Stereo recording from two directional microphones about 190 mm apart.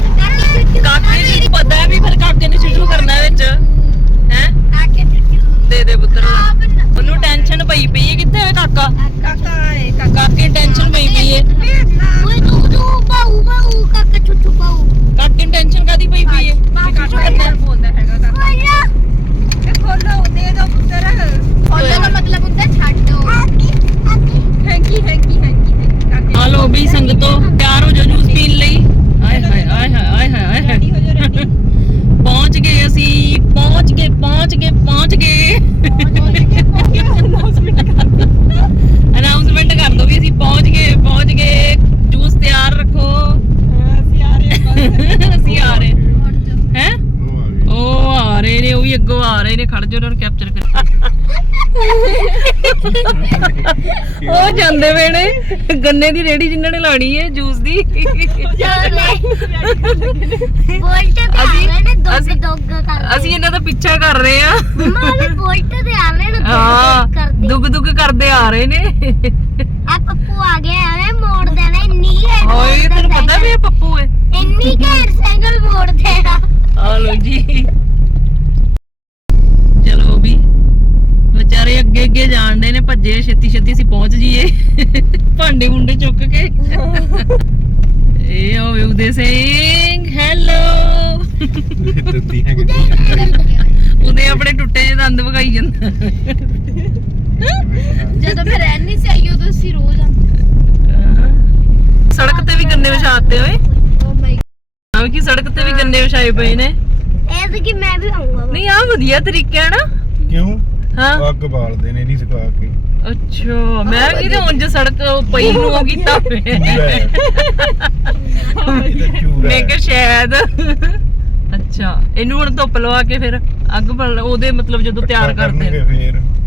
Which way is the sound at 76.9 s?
Centre (ahead or behind).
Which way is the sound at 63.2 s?
5° right (ahead or behind).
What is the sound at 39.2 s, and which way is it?
Vehicle, 35° left (ahead or behind).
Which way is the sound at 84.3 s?
40° left (ahead or behind).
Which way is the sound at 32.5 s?
40° left (ahead or behind).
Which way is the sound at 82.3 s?
40° left (ahead or behind).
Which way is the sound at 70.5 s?
Centre (ahead or behind).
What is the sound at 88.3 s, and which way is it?
Vehicle, 45° left (ahead or behind).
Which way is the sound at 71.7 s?
Centre (ahead or behind).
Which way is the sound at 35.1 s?
35° left (ahead or behind).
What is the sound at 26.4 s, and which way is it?
Vehicle, 30° left (ahead or behind).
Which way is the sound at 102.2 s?
10° right (ahead or behind).